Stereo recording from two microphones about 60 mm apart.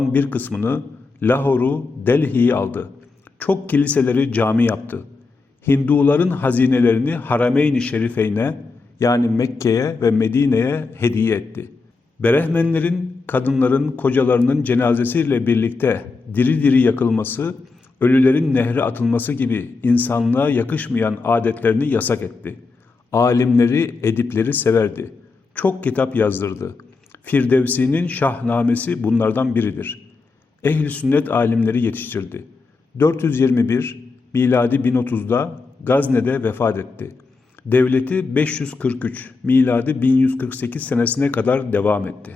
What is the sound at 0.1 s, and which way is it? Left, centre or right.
A man's voice, left.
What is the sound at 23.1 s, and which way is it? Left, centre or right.
A man's voice, left.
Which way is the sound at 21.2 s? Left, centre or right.
Left.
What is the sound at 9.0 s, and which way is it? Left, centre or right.
A man's voice, left.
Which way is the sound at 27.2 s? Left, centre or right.
Left.